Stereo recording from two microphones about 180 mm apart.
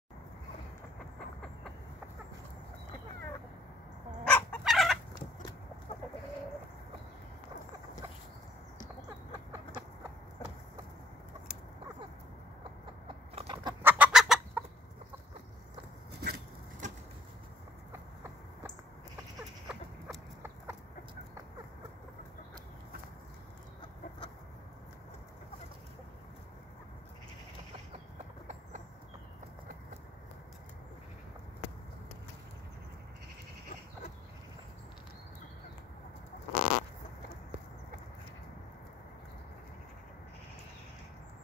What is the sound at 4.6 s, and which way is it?
Chicken, centre (ahead or behind).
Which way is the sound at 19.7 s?
5° right (ahead or behind).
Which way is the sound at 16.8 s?
45° right (ahead or behind).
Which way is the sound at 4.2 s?
10° left (ahead or behind).